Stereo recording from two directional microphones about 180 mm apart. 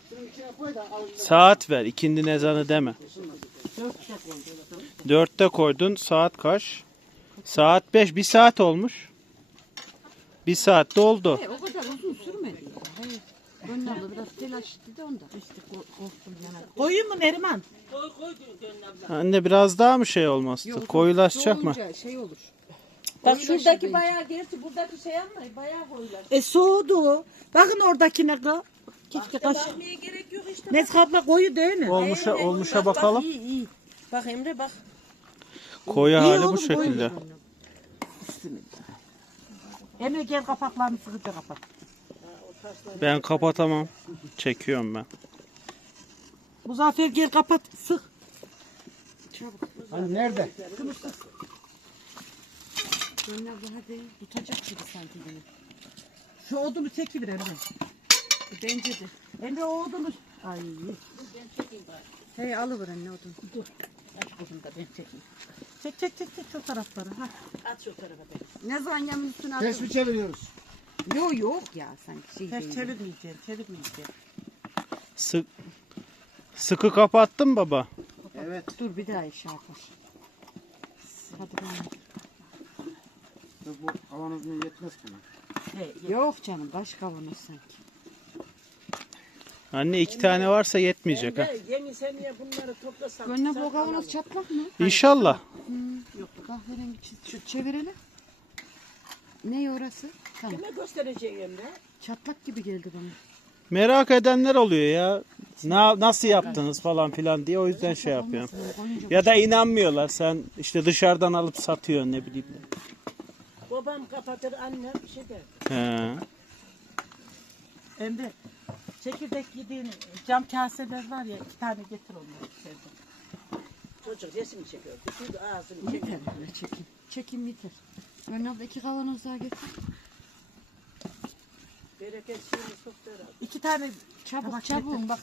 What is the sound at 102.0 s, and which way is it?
Speech, 45° left (ahead or behind).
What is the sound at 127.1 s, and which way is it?
Speech, 45° left (ahead or behind).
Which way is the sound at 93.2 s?
40° left (ahead or behind).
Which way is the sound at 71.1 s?
60° left (ahead or behind).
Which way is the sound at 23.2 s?
50° left (ahead or behind).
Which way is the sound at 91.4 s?
60° right (ahead or behind).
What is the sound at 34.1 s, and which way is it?
Speech, 45° left (ahead or behind).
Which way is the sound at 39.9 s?
10° right (ahead or behind).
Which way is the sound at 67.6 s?
50° left (ahead or behind).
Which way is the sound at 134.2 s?
40° left (ahead or behind).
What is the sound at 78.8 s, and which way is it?
Speech, 50° left (ahead or behind).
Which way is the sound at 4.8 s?
Centre (ahead or behind).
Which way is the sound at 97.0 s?
40° left (ahead or behind).